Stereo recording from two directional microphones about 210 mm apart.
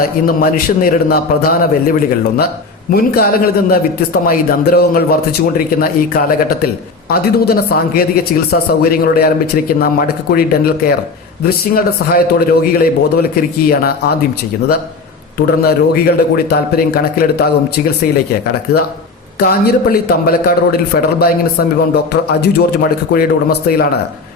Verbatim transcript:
ഇന്ന് മനുഷ്യൻ നേരിടുന്ന പ്രധാന വെല്ലുവിളികളിലൊന്ന്. മുൻകാലങ്ങളിൽ നിന്ന് വ്യത്യസ്തമായി ദന്തരോഗങ്ങൾ വർദ്ധിച്ചുകൊണ്ടിരിക്കുന്ന ഈ കാലഘട്ടത്തിൽ അതിനൂതന സാങ്കേതിക ചികിത്സാ സൗകര്യങ്ങളോടെ ആരംഭിച്ചിരിക്കുന്ന മടക്കക്കുഴി ഡെന്റൽ കെയർ ദൃശ്യങ്ങളുടെ സഹായത്തോടെ രോഗികളെ ബോധവൽക്കരിക്കുകയാണ് ആദ്യം ചെയ്യുന്നത്. തുടർന്ന് രോഗികളുടെ കൂടി താൽപര്യം കണക്കിലെടുത്താകും ചികിത്സയിലേക്ക് കടക്കുക. കാഞ്ഞിരപ്പള്ളി തമ്പലക്കാട് റോഡിൽ ഫെഡറൽ ബാങ്കിന് സമീപം ഡോക്ടർ അജു ജോർജ് മടക്കക്കുഴിയുടെ ഉടമസ്ഥയിലാണ്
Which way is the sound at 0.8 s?
45° left (ahead or behind).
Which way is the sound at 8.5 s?
45° left (ahead or behind).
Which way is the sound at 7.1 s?
50° left (ahead or behind).